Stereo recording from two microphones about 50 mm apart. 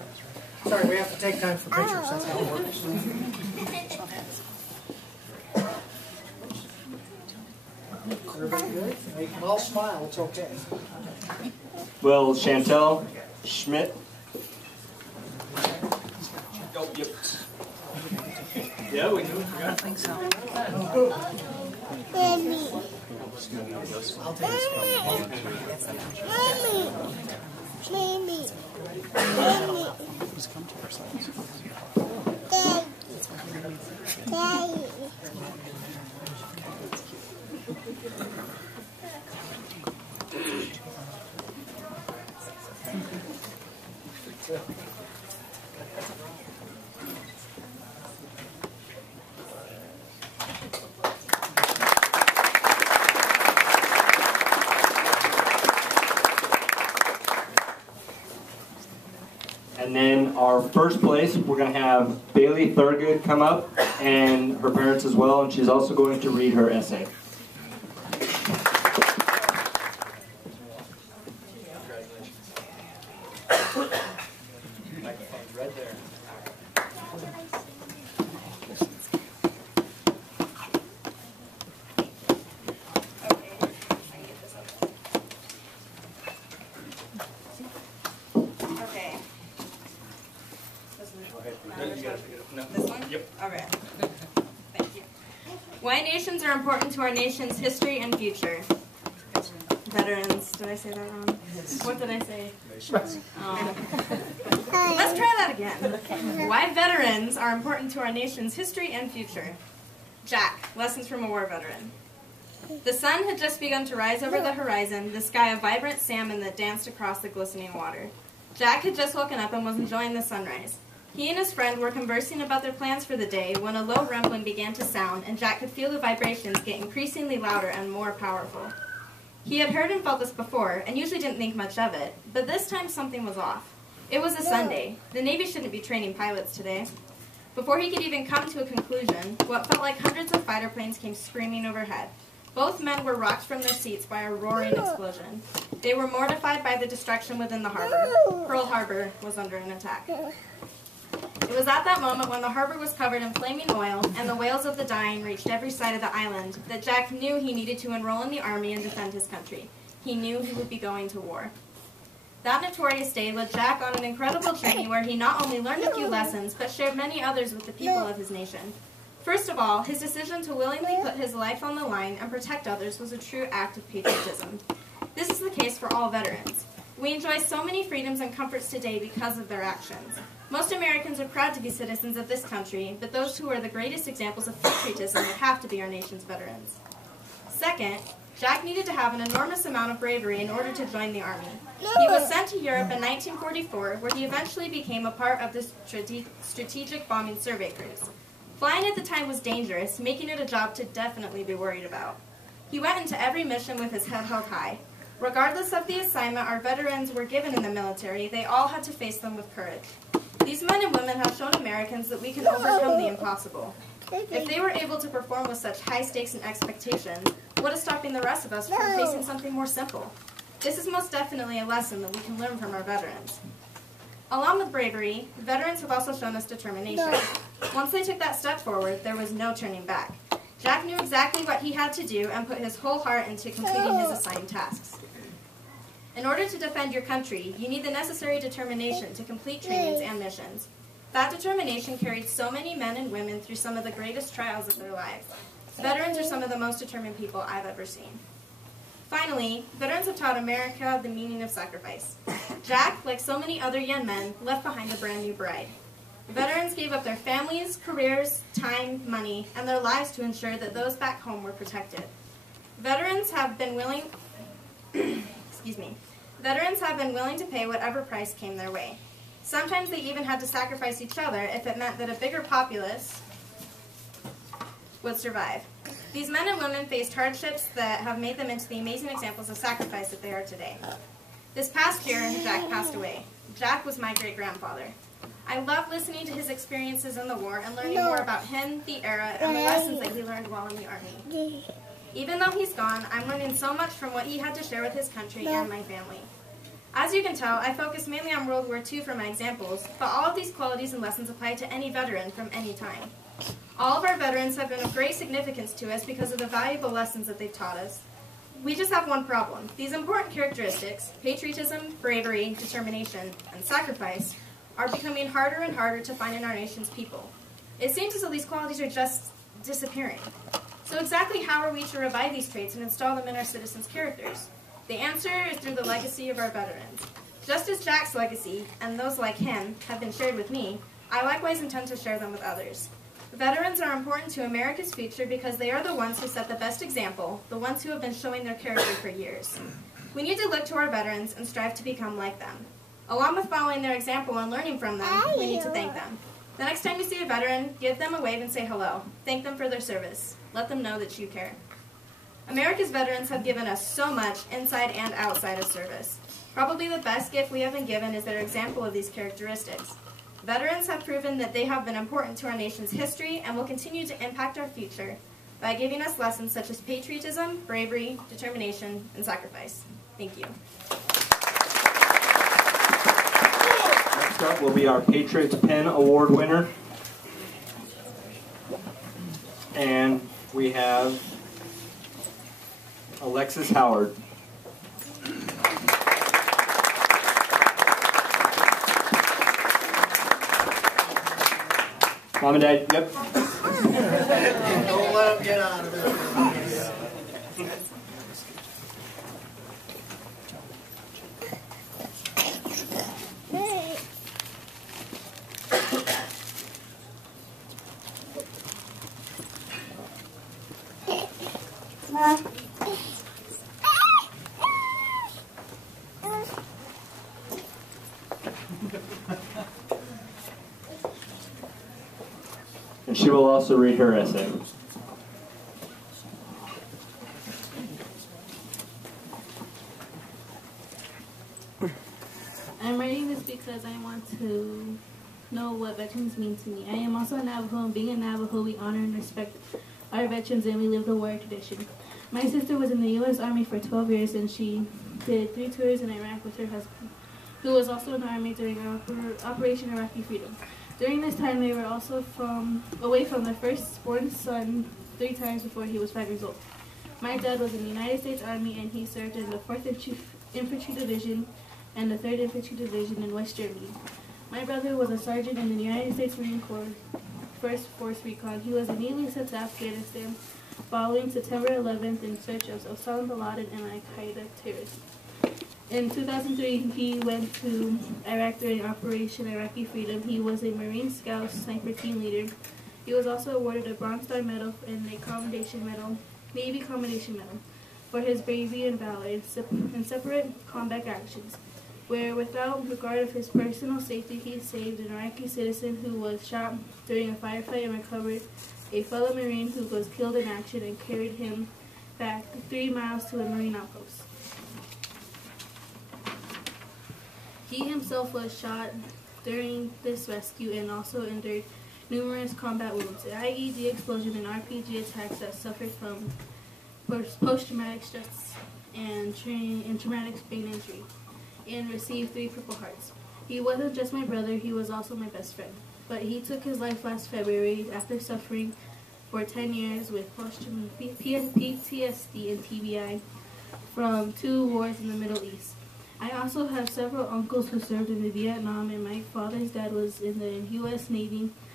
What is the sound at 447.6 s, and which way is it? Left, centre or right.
A woman's voice, centre.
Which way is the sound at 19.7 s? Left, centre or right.
Centre.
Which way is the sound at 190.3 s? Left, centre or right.
Centre.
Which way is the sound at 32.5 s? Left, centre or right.
Right.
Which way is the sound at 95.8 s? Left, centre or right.
Centre.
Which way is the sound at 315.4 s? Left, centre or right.
Centre.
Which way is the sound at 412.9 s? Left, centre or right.
Right.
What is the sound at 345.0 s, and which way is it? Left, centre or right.
A child's voice, right.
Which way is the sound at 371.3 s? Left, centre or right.
Left.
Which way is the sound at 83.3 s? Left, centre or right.
Right.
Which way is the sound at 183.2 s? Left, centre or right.
Centre.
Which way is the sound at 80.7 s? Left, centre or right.
Right.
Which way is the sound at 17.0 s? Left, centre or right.
Right.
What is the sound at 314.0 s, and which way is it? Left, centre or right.
A woman's voice, centre.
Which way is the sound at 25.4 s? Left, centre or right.
Right.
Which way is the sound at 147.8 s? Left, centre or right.
Right.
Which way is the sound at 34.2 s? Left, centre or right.
Right.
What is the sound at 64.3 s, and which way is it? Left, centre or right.
Speech, centre.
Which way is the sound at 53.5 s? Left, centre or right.
Left.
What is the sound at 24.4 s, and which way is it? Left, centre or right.
A child's voice, right.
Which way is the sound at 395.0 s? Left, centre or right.
Centre.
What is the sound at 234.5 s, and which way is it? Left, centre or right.
A woman's voice, centre.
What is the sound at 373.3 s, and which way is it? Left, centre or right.
Applause, right.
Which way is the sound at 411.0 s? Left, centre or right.
Right.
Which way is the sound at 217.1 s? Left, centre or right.
Right.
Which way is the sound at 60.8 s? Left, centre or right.
Centre.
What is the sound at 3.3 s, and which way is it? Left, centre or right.
Speech, centre.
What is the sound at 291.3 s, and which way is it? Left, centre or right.
A child's voice, right.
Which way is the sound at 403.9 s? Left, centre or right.
Centre.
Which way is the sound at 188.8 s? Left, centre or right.
Centre.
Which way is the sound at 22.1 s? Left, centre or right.
Right.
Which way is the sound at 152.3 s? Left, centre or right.
Centre.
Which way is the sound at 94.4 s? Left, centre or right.
Right.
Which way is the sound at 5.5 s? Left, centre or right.
Left.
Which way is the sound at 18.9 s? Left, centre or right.
Centre.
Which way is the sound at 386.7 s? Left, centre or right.
Right.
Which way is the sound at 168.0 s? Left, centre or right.
Centre.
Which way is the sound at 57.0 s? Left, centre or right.
Right.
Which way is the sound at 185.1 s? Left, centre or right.
Left.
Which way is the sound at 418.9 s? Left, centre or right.
Centre.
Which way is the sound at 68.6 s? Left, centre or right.
Left.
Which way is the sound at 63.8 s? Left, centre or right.
Left.